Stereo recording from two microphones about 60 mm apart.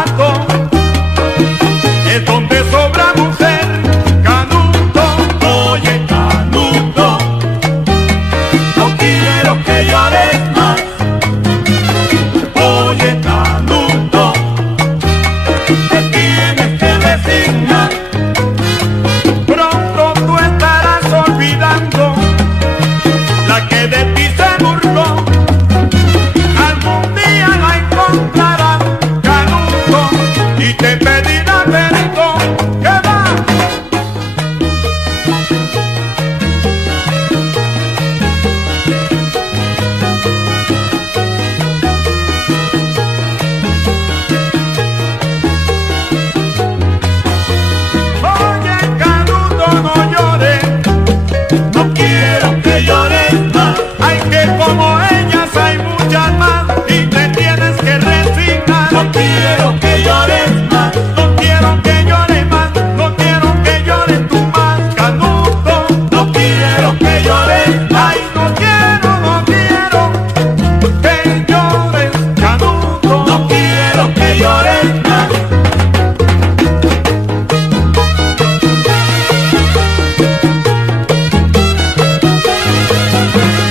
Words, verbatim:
es donde sobra mujer. Canuto, oye Canuto, no quiero que llores más. Oye Canuto, te tienes que resignar. Pronto tú estarás olvidando la que de ti se burló. Algún día la encontrarás, Canuto, y te pedirá perdón. ¿Qué va? Oye Canuto, no llores, no quiero que llores más. Hay que como ellas hay muchas más y te tienes que resignar. No quiero que llores más, no quiero que llores más, no quiero que llores tú más, Canuto. No quiero que llores más, ay, no quiero, no quiero que llores, Canuto. No quiero que llores más.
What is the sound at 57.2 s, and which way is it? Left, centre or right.
Music, centre.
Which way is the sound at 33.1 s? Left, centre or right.
Right.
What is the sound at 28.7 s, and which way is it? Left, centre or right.
Salsa music, right.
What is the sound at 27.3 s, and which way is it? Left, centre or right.
Music, right.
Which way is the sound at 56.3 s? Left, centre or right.
Right.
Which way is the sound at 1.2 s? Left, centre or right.
Right.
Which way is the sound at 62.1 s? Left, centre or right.
Right.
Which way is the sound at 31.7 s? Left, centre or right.
Right.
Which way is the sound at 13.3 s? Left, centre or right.
Centre.